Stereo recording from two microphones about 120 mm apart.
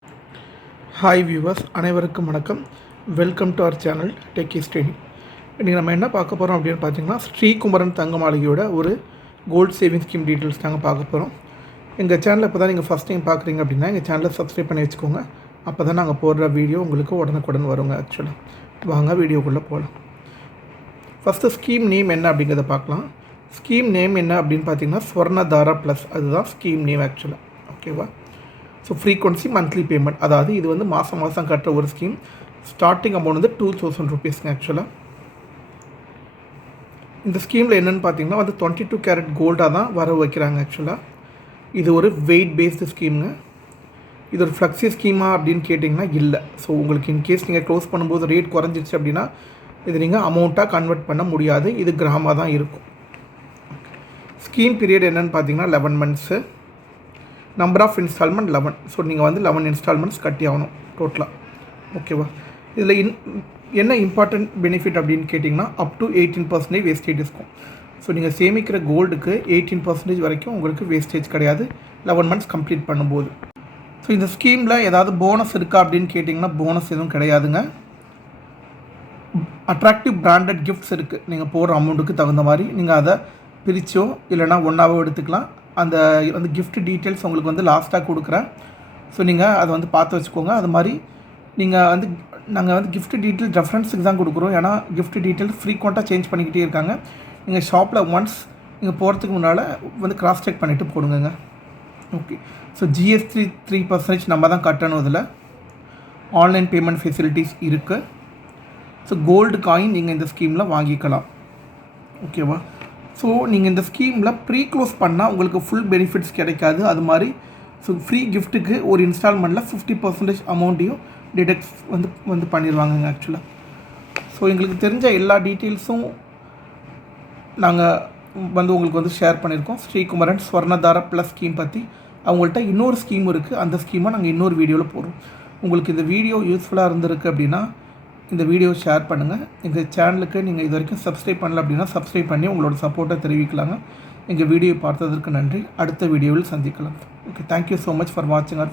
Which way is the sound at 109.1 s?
30° right (ahead or behind).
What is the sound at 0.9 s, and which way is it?
Speech, 35° right (ahead or behind).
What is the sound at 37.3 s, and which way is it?
Speech, 30° right (ahead or behind).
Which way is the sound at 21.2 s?
35° right (ahead or behind).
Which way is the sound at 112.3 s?
30° right (ahead or behind).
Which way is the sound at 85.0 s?
30° right (ahead or behind).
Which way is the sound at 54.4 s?
30° right (ahead or behind).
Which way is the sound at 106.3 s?
35° right (ahead or behind).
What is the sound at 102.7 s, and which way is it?
Speech, 35° right (ahead or behind).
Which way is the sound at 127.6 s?
30° right (ahead or behind).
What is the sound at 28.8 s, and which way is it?
Speech, 30° right (ahead or behind).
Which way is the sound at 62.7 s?
30° right (ahead or behind).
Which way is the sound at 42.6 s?
30° right (ahead or behind).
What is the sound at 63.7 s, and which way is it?
Speech, 30° right (ahead or behind).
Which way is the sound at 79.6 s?
30° right (ahead or behind).